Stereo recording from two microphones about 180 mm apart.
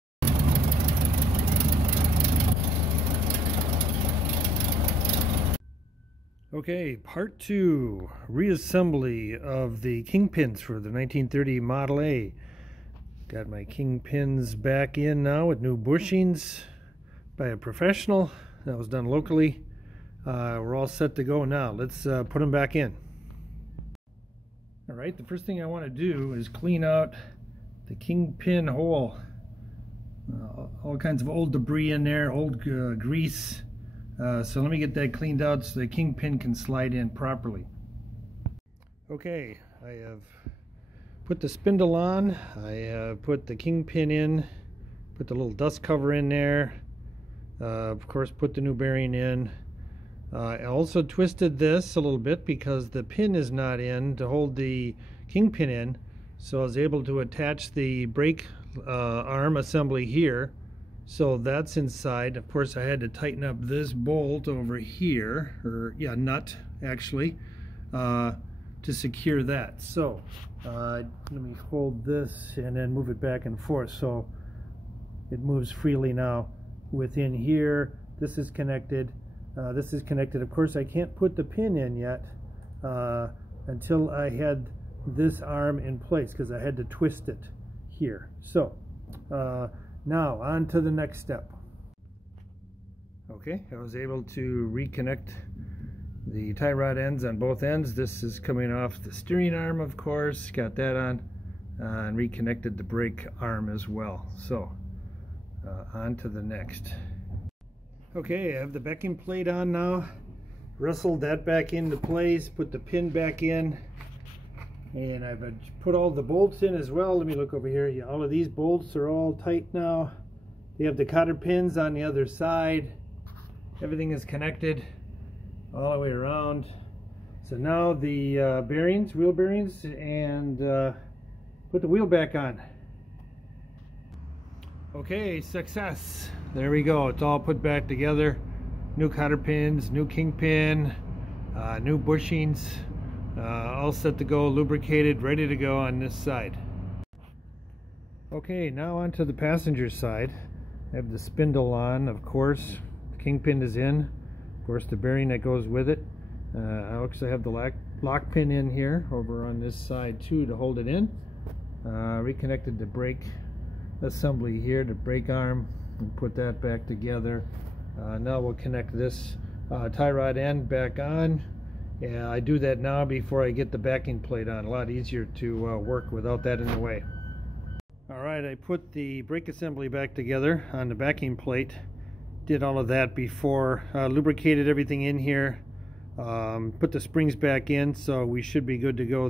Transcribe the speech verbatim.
Okay, part two, reassembly of the kingpins for the nineteen thirty Model A. Got my kingpins back in now with new bushings by a professional. That was done locally. Uh, we're all set to go now. Let's uh, put them back in. All right, the first thing I want to do is clean out the kingpin hole. Uh, all kinds of old debris in there, old uh, grease. Uh, so let me get that cleaned out so the kingpin can slide in properly. Okay, I have put the spindle on, I have put the kingpin in, put the little dust cover in there, uh, of course put the new bearing in. Uh, I also twisted this a little bit because the pin is not in to hold the kingpin in, so I was able to attach the brake uh, arm assembly here. So that's inside. Of course, I had to tighten up this bolt over here, or yeah, nut actually, uh, to secure that. So uh, let me hold this and then move it back and forth so it moves freely now. Within here, this is connected. Uh, this is connected. Of course, I can't put the pin in yet uh, until I had this arm in place because I had to twist it here. So. Uh, Now, on to the next step. Okay, I was able to reconnect the tie rod ends on both ends. This is coming off the steering arm, of course. Got that on, uh, and reconnected the brake arm as well. So, uh, on to the next. Okay, I have the backing plate on now. Wrestled that back into place, put the pin back in. And I've put all the bolts in as well. Let me look over here. Yeah, all of these bolts are all tight now. They have the cotter pins on the other side. Everything is connected all the way around. So now the uh, bearings, wheel bearings, and uh, put the wheel back on. Okay, success. There we go. It's all put back together. New cotter pins, new kingpin, uh, new bushings. Uh, all set to go, lubricated, ready to go on this side. Okay, now onto the passenger side. I have the spindle on, of course. The kingpin is in. Of course, the bearing that goes with it. Uh, I actually have the lock, lock pin in here over on this side too to hold it in. Uh, reconnected the brake assembly here, the brake arm, and put that back together. Uh, now we'll connect this uh, tie rod end back on. Yeah, I do that now before I get the backing plate on. A lot easier to uh, work without that in the way. Alright, I put the brake assembly back together on the backing plate. Did all of that before, uh, lubricated everything in here, um, put the springs back in, so we should be good to go.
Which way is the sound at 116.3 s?
15° right (ahead or behind).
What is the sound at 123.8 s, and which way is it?
Speech, 5° left (ahead or behind).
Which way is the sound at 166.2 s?
15° left (ahead or behind).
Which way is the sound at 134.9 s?
Centre (ahead or behind).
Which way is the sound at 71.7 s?
15° right (ahead or behind).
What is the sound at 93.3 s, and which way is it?
Speech, 10° left (ahead or behind).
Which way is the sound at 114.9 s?
30° right (ahead or behind).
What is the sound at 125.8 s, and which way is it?
Speech, 25° left (ahead or behind).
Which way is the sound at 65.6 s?
5° left (ahead or behind).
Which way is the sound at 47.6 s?
5° right (ahead or behind).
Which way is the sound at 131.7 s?
Centre (ahead or behind).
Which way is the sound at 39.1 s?
10° right (ahead or behind).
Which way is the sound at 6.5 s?
Centre (ahead or behind).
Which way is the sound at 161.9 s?
15° left (ahead or behind).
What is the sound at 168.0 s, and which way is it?
Speech, 5° left (ahead or behind).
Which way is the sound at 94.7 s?
15° left (ahead or behind).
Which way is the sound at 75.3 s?
5° right (ahead or behind).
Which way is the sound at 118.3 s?
5° left (ahead or behind).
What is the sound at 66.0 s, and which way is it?
Speech, 20° left (ahead or behind).